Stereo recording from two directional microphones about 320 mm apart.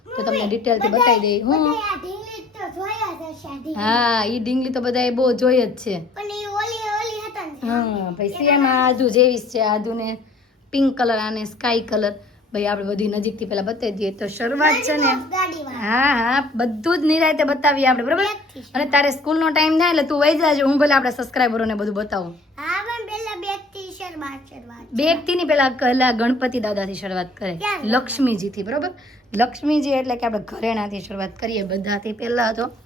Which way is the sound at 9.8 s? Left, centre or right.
Centre.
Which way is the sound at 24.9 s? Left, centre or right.
Centre.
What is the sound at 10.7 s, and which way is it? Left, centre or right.
A woman's voice, centre.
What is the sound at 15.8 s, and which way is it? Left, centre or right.
Speech, centre.